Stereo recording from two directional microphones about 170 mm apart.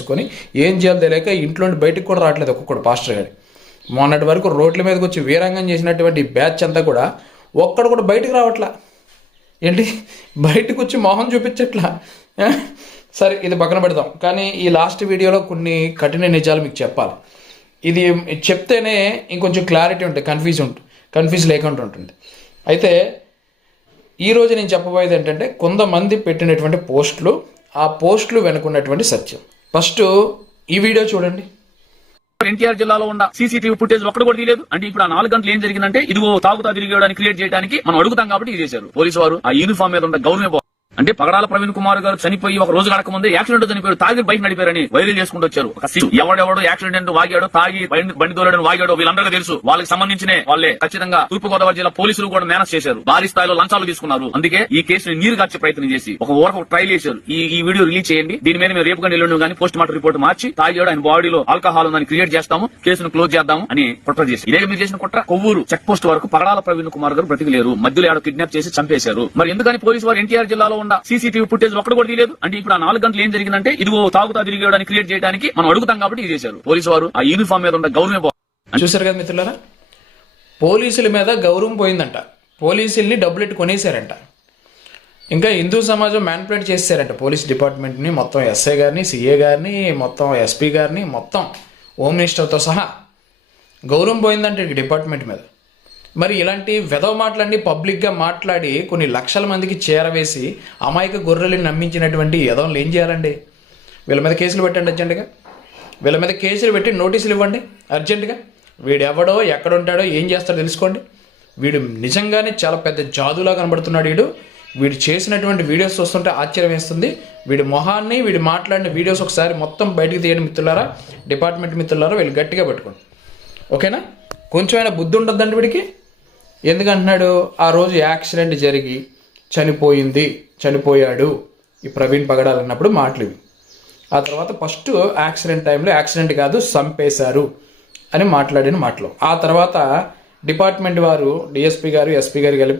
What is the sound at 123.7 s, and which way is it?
Speech, 25° left (ahead or behind).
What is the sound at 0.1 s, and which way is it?
Speech, centre (ahead or behind).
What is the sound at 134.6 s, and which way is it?
Speech, 10° right (ahead or behind).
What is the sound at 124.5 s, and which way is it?
Speech, 10° left (ahead or behind).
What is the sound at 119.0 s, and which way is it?
Speech, 20° left (ahead or behind).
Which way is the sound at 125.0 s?
10° right (ahead or behind).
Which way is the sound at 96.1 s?
20° left (ahead or behind).